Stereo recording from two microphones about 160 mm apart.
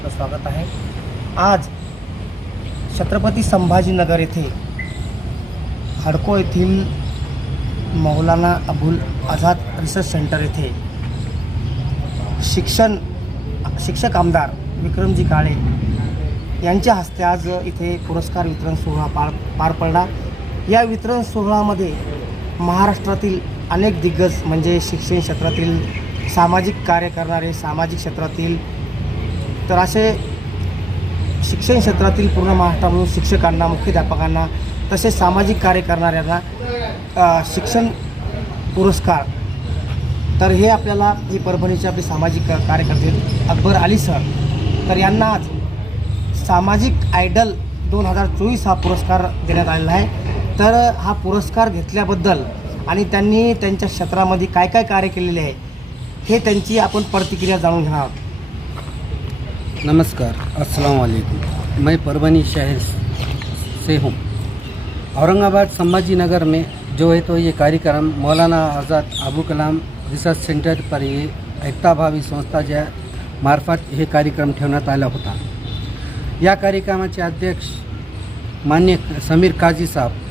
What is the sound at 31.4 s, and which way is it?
A woman's voice, 20° right (ahead or behind).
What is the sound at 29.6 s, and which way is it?
A woman's voice, 20° right (ahead or behind).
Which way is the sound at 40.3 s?
30° right (ahead or behind).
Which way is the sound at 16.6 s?
20° right (ahead or behind).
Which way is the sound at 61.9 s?
10° right (ahead or behind).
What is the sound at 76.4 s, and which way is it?
A man's voice, 10° right (ahead or behind).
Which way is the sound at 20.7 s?
20° right (ahead or behind).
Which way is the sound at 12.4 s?
25° right (ahead or behind).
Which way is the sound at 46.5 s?
20° right (ahead or behind).